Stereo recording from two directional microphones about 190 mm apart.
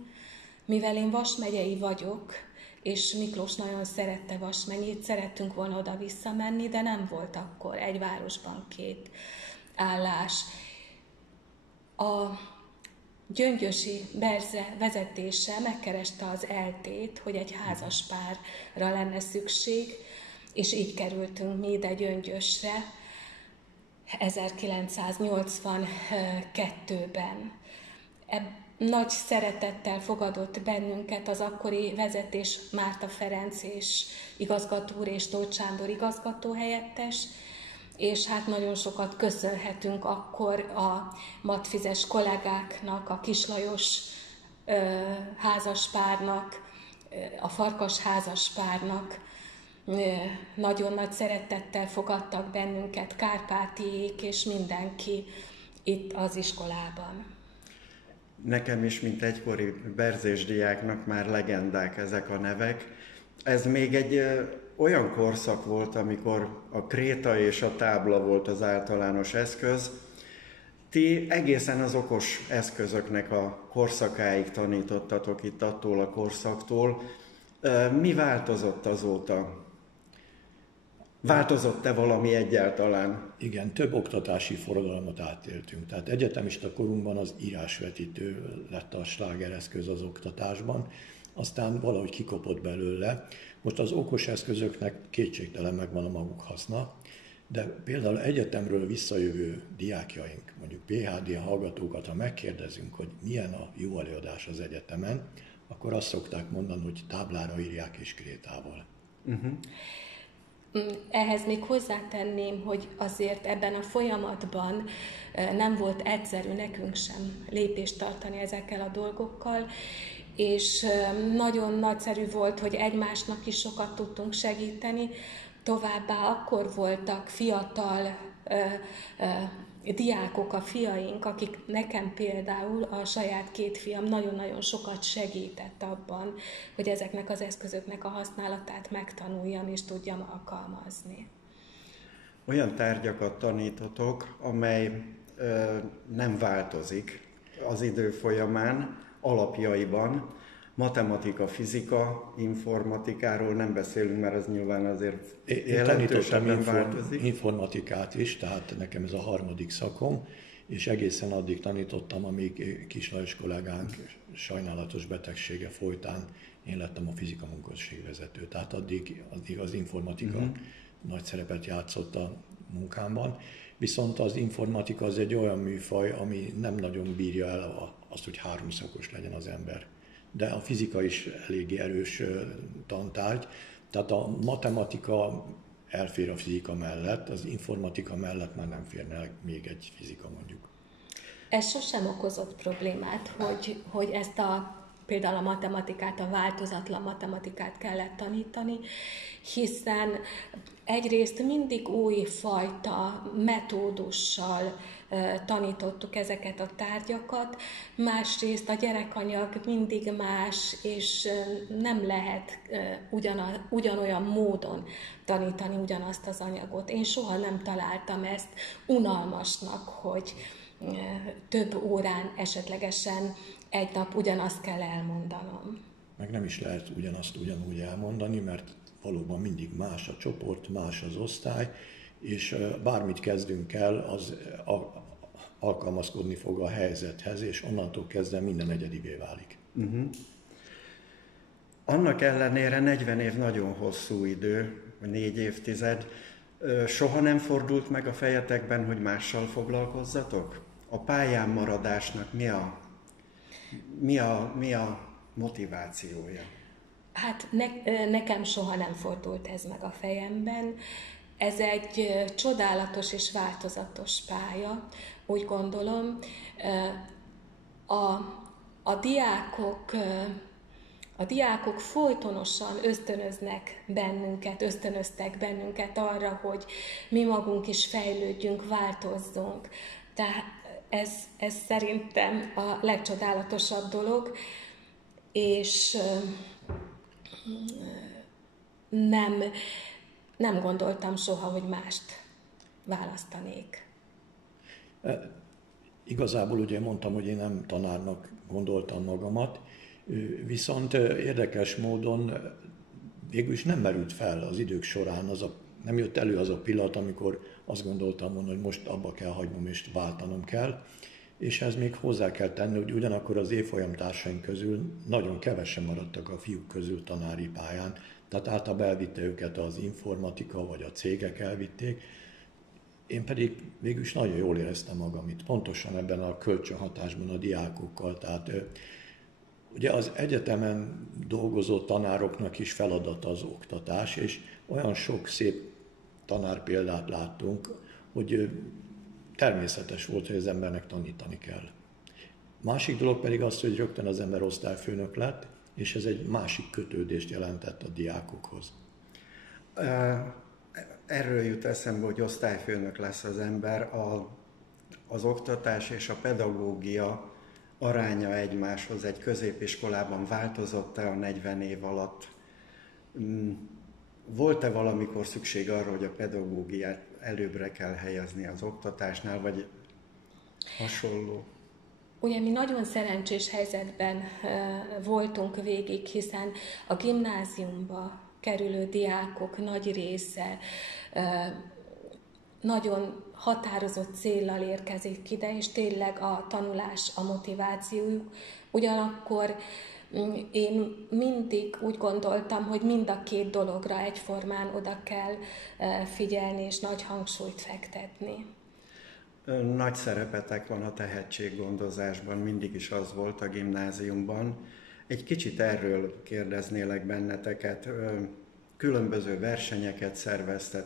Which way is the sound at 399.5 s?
45° left (ahead or behind).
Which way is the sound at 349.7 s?
45° left (ahead or behind).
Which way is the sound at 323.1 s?
45° right (ahead or behind).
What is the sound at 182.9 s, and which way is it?
Speech, 45° right (ahead or behind).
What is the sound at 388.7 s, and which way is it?
Speech, 30° right (ahead or behind).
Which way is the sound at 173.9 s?
45° right (ahead or behind).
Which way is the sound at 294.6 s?
45° right (ahead or behind).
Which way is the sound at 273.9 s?
35° right (ahead or behind).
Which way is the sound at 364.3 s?
45° left (ahead or behind).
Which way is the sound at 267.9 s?
35° right (ahead or behind).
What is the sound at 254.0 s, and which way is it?
A man's voice, 45° left (ahead or behind).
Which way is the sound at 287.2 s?
30° right (ahead or behind).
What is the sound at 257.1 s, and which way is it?
A woman's voice, 35° right (ahead or behind).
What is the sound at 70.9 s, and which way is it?
A man's voice, 45° left (ahead or behind).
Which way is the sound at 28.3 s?
30° right (ahead or behind).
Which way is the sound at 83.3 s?
45° right (ahead or behind).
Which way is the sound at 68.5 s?
45° left (ahead or behind).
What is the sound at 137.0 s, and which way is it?
A woman's voice, 35° right (ahead or behind).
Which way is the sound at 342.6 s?
45° right (ahead or behind).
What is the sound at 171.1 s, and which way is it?
Speech, 45° right (ahead or behind).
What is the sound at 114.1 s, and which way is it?
A woman's voice, 30° right (ahead or behind).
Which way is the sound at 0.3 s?
30° right (ahead or behind).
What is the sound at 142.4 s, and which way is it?
Speech, 45° left (ahead or behind).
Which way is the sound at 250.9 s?
45° left (ahead or behind).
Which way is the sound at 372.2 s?
30° right (ahead or behind).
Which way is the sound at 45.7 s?
30° right (ahead or behind).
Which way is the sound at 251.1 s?
45° left (ahead or behind).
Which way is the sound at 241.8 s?
45° left (ahead or behind).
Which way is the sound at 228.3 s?
40° right (ahead or behind).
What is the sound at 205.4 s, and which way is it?
A woman's voice, 35° right (ahead or behind).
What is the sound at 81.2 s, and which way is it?
A man's voice, 40° left (ahead or behind).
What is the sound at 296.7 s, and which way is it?
Speech, 40° right (ahead or behind).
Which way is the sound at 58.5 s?
45° left (ahead or behind).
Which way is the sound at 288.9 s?
35° right (ahead or behind).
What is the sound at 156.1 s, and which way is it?
Speech, 45° left (ahead or behind).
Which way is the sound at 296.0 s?
45° right (ahead or behind).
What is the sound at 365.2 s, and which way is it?
Speech, 45° left (ahead or behind).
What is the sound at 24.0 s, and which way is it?
A woman's voice, 30° right (ahead or behind).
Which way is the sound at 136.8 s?
35° right (ahead or behind).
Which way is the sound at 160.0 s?
45° right (ahead or behind).